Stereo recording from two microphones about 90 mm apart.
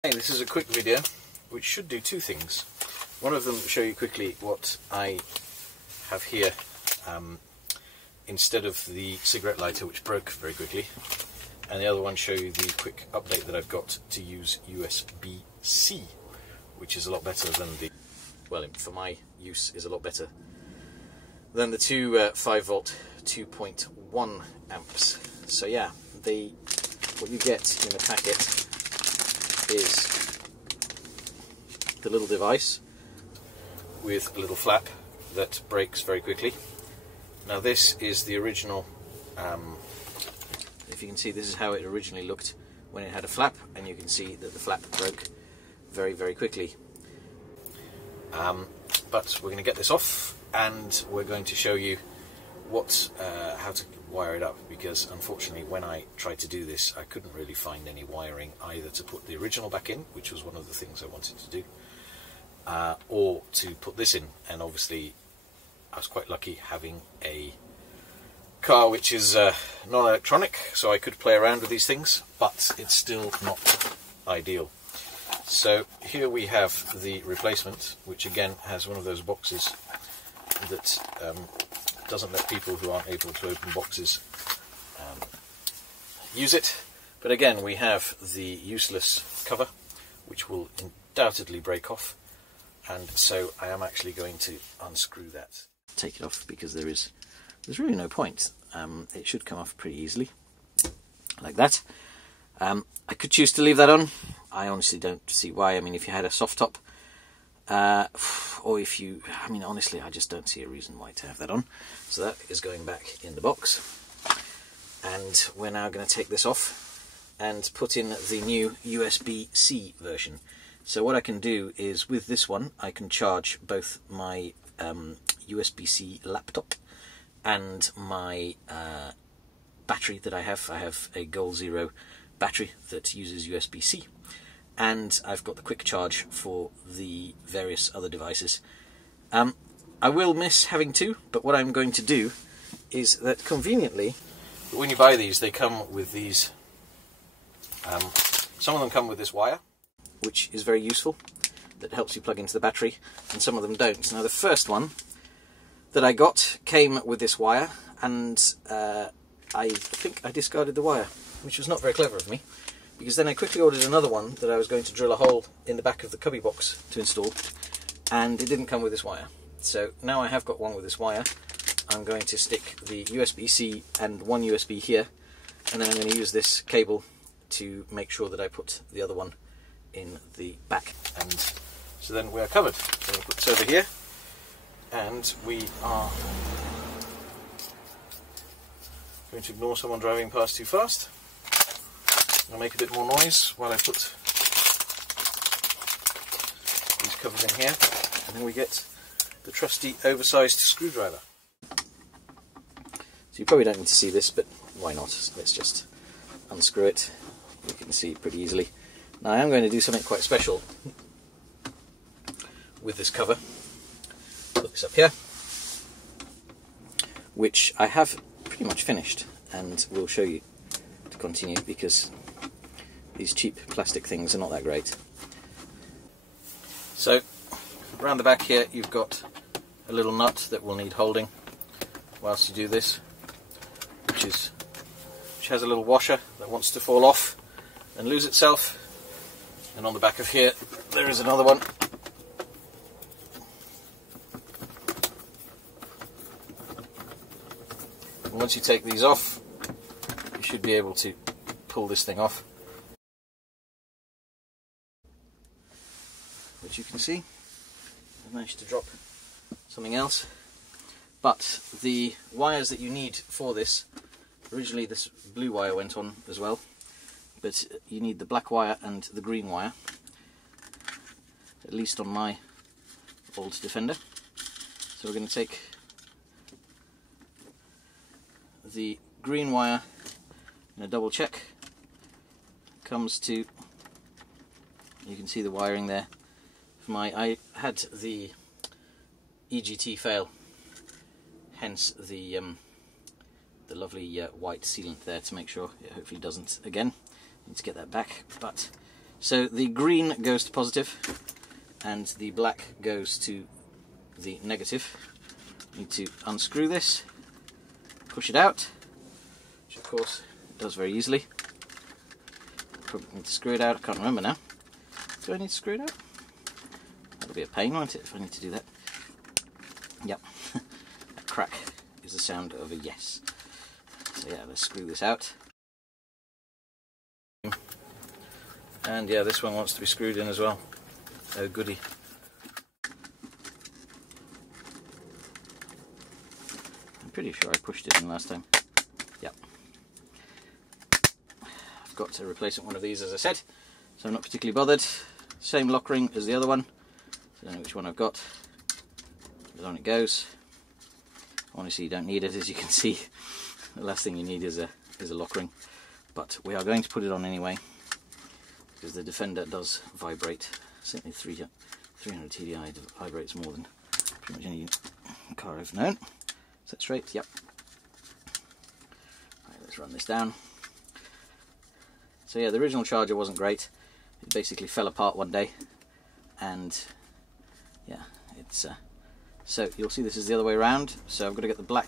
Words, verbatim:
Hey, this is a quick video which should do two things. One of them show you quickly what I have here um, instead of the cigarette lighter, which broke very quickly, and the other one show you the quick update that I've got to use U S B C, which is a lot better than the, well, for my use is a lot better than the two uh, five volt two point one amps. So yeah, the what you get in the packet is the little device with a little flap that breaks very quickly. Now this is the original, um, if you can see, this is how it originally looked when it had a flap, and you can see that the flap broke very very quickly. Um, but we're going to get this off and we're going to show you what, uh, how to wire it up, because unfortunately when I tried to do this I couldn't really find any wiring either to put the original back in, which was one of the things I wanted to do, uh, or to put this in. And obviously I was quite lucky having a car which is uh, non-electronic, so I could play around with these things, but it's still not ideal. So here we have the replacement, which again has one of those boxes that um, doesn't let people who aren't able to open boxes um, use it. But again, we have the useless cover, which will undoubtedly break off, and so I am actually going to unscrew that. Take it off, because there is there's really no point. Um, it should come off pretty easily, like that. Um, I could choose to leave that on. I honestly don't see why. I mean, if you had a soft top, uh, or if you, I mean, honestly, I just don't see a reason why to have that on. So that is going back in the box. And we're now going to take this off and put in the new U S B C version. So what I can do is, with this one, I can charge both my um, U S B C laptop and my uh, battery that I have. I have a Goal Zero battery that uses U S B C. And I've got the quick charge for the various other devices. Um, I will miss having two, but what I'm going to do is that conveniently, when you buy these, they come with these, um, some of them come with this wire, which is very useful, that helps you plug into the battery, and some of them don't. Now the first one that I got came with this wire, and uh, I think I discarded the wire, which was not very clever of me, because then I quickly ordered another one that I was going to drill a hole in the back of the cubby box to install, and it didn't come with this wire. So now I have got one with this wire. I'm going to stick the U S B C and one U S B here, and then I'm going to use this cable to make sure that I put the other one in the back. And so then we are covered. So we'll put this over here, and we are going to ignore someone driving past too fast. I'll make a bit more noise while I put these covers in here, and then we get the trusty oversized screwdriver. So you probably don't need to see this, but why not? Let's just unscrew it. You can see pretty easily. Now I am going to do something quite special with this cover. Looks up here, which I have pretty much finished, and will show you to continue, because these cheap plastic things are not that great. So around the back here you've got a little nut that will need holding whilst you do this, which is which has a little washer that wants to fall off and lose itself, and on the back of here there is another one and once you take these off you should be able to pull this thing off, which you can see I've managed to drop something else. But the wires that you need for this, originally this blue wire went on as well, but you need the black wire and the green wire, at least on my old Defender. So we're going to take the green wire and a double check. Comes to, you can see the wiring there. For my, I had the E G T fail, hence the um, the lovely uh, white sealant there to make sure it hopefully doesn't again. Need to get that back. But so the green goes to positive and the black goes to the negative. Need to unscrew this, push it out, which of course it does very easily. Probably need to screw it out. I can't remember now. Do I need to screw it out? That'll be a pain, won't it, if I need to do that? Yep. That crack is the sound of a yes. So yeah, let's screw this out. And yeah, this one wants to be screwed in as well. Oh goody. I'm pretty sure I pushed it in last time. Yep. I've got to replace one of these, as I said, so I'm not particularly bothered. Same lock ring as the other one. I don't know which one I've got. But on it goes. Honestly, you don't need it, as you can see. The last thing you need is a is a lock ring. But we are going to put it on anyway, because the Defender does vibrate. Certainly three hundred T D I vibrates more than pretty much any car I've known. Is that straight? Yep. Right, let's run this down. So yeah, the original charger wasn't great. It basically fell apart one day, and yeah, it's uh, so you'll see this is the other way around. So I've got to get the black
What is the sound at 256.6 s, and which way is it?
Speech, 20° right (ahead or behind).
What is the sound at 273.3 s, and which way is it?
Mechanisms, 5° right (ahead or behind).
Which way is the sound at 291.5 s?
10° right (ahead or behind).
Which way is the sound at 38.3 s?
15° right (ahead or behind).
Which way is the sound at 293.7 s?
10° right (ahead or behind).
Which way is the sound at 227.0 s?
30° right (ahead or behind).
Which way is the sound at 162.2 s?
20° right (ahead or behind).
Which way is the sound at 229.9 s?
30° right (ahead or behind).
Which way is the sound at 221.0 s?
15° right (ahead or behind).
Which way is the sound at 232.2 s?
30° right (ahead or behind).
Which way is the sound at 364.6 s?
5° right (ahead or behind).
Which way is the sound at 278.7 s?
15° right (ahead or behind).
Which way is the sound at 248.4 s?
40° right (ahead or behind).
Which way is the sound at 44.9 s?
50° right (ahead or behind).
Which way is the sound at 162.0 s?
10° right (ahead or behind).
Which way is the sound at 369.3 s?
Centre (ahead or behind).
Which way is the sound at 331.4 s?
Centre (ahead or behind).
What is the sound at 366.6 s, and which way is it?
Speech, 15° right (ahead or behind).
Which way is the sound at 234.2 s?
Centre (ahead or behind).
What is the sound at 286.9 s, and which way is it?
Speech, 10° right (ahead or behind).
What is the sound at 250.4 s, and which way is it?
Speech, 35° right (ahead or behind).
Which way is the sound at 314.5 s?
Centre (ahead or behind).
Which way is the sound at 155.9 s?
25° right (ahead or behind).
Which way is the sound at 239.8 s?
30° right (ahead or behind).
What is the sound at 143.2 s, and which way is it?
Speech, 25° right (ahead or behind).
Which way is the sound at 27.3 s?
25° right (ahead or behind).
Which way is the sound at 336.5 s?
5° right (ahead or behind).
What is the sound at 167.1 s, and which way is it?
Speech, 30° right (ahead or behind).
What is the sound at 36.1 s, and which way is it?
Speech, 15° right (ahead or behind).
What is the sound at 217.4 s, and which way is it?
Speech, 20° right (ahead or behind).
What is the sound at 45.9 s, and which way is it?
Speech, 20° right (ahead or behind).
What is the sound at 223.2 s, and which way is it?
Speech, 20° right (ahead or behind).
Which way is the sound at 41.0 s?
25° right (ahead or behind).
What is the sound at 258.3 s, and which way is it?
Speech, 15° right (ahead or behind).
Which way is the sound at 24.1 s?
25° right (ahead or behind).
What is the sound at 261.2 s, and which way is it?
Speech, 10° right (ahead or behind).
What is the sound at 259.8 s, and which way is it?
Speech, 30° right (ahead or behind).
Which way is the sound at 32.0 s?
25° right (ahead or behind).